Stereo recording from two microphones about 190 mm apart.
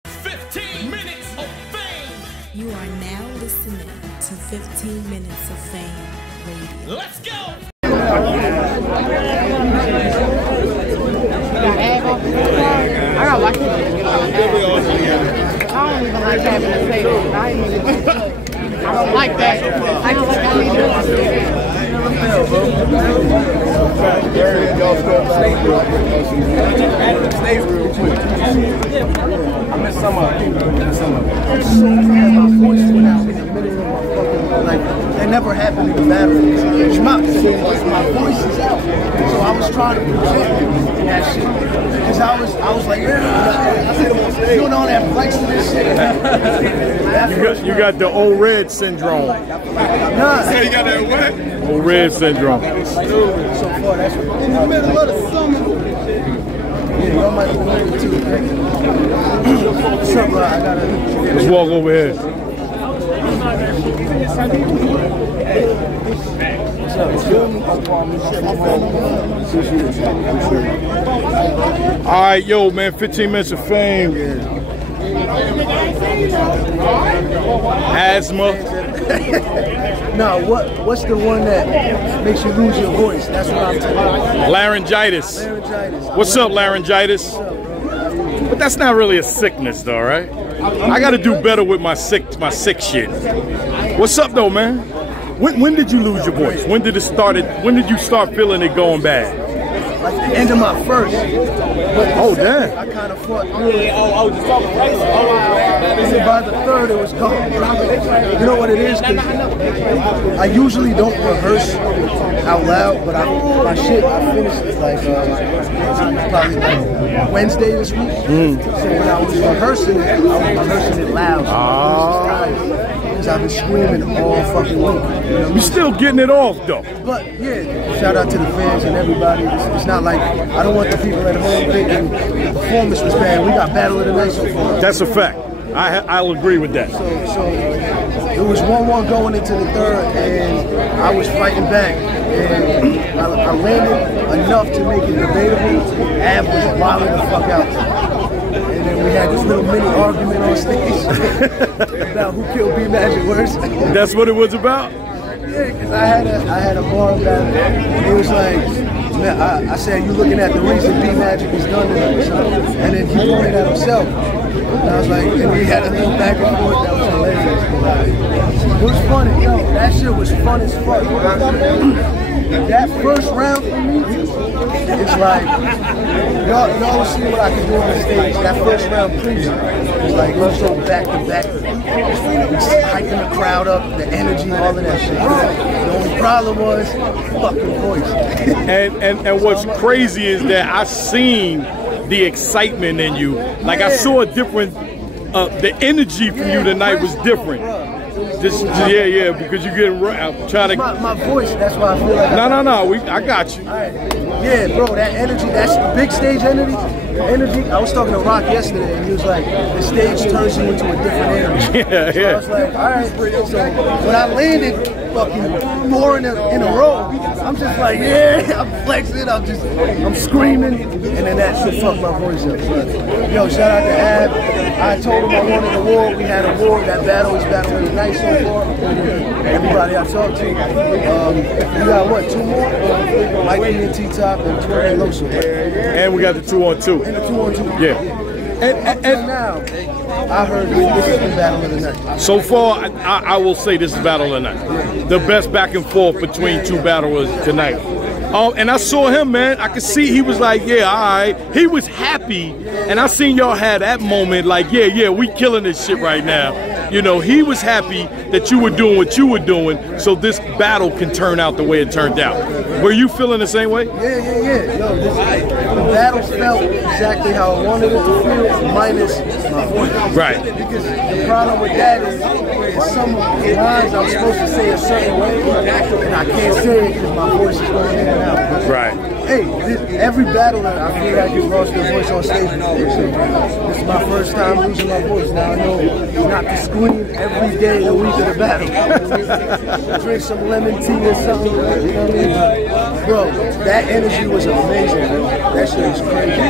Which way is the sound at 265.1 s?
45° left (ahead or behind).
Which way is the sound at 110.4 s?
Centre (ahead or behind).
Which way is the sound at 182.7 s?
Centre (ahead or behind).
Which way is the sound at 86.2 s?
Centre (ahead or behind).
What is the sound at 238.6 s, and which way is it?
Speech, 15° left (ahead or behind).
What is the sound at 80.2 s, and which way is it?
Speech, 10° left (ahead or behind).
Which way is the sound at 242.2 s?
Centre (ahead or behind).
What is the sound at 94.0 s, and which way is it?
Speech, centre (ahead or behind).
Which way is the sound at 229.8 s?
10° right (ahead or behind).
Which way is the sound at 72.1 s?
5° right (ahead or behind).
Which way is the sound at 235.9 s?
15° left (ahead or behind).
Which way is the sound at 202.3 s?
10° left (ahead or behind).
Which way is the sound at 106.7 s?
10° right (ahead or behind).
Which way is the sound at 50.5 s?
55° left (ahead or behind).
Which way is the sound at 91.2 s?
Centre (ahead or behind).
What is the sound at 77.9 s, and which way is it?
Speech, centre (ahead or behind).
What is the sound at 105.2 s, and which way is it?
Speech, 35° left (ahead or behind).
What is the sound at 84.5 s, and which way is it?
Speech, centre (ahead or behind).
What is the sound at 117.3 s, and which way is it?
A man's voice, centre (ahead or behind).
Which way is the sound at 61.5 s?
5° right (ahead or behind).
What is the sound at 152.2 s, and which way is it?
Speech, 5° right (ahead or behind).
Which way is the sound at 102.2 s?
15° right (ahead or behind).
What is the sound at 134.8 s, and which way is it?
Speech, 15° right (ahead or behind).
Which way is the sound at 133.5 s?
5° right (ahead or behind).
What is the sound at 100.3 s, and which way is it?
Speech, 5° right (ahead or behind).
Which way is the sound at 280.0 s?
5° right (ahead or behind).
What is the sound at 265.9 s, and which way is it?
A man's voice, centre (ahead or behind).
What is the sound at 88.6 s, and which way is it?
Speech, 5° left (ahead or behind).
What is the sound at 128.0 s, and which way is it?
Speech, 5° left (ahead or behind).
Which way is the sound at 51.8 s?
5° right (ahead or behind).